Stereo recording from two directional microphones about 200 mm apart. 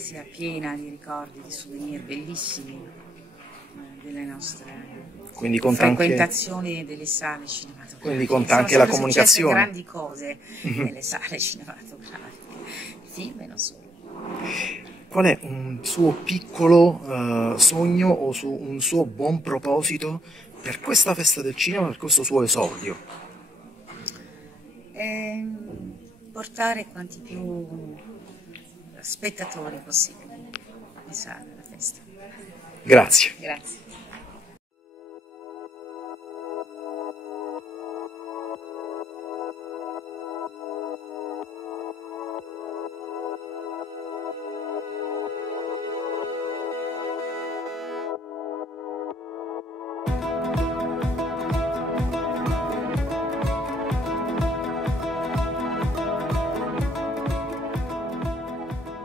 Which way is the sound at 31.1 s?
10° right (ahead or behind).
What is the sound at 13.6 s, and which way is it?
Speech, 25° right (ahead or behind).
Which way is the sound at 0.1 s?
5° right (ahead or behind).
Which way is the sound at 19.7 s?
Centre (ahead or behind).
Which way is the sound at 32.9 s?
Centre (ahead or behind).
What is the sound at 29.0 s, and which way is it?
A man's voice, 10° right (ahead or behind).